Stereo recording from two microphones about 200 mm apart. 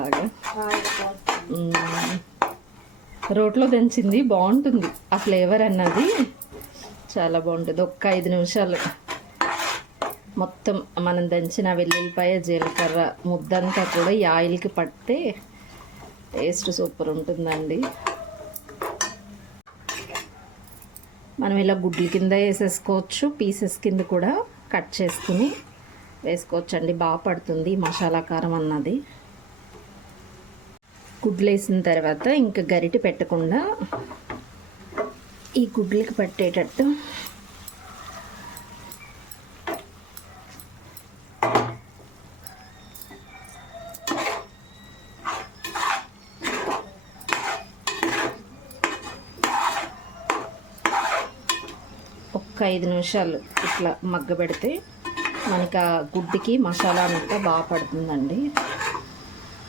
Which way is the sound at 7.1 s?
40° right (ahead or behind).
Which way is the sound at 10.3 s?
40° right (ahead or behind).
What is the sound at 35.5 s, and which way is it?
Speech, 45° right (ahead or behind).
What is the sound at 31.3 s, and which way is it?
Speech, 45° right (ahead or behind).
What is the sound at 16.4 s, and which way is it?
Speech, 40° right (ahead or behind).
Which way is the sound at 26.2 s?
45° right (ahead or behind).